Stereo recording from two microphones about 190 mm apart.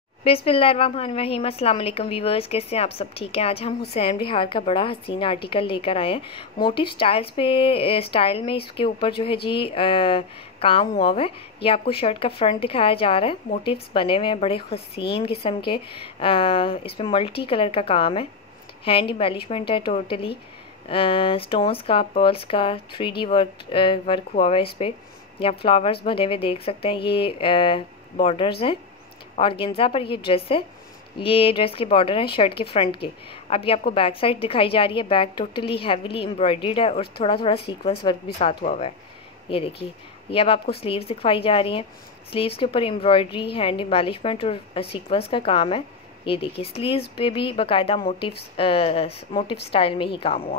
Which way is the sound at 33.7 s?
30° left (ahead or behind).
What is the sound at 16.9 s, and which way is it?
Speech, 25° left (ahead or behind).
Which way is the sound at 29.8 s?
30° left (ahead or behind).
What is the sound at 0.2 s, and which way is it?
A woman's voice, 30° left (ahead or behind).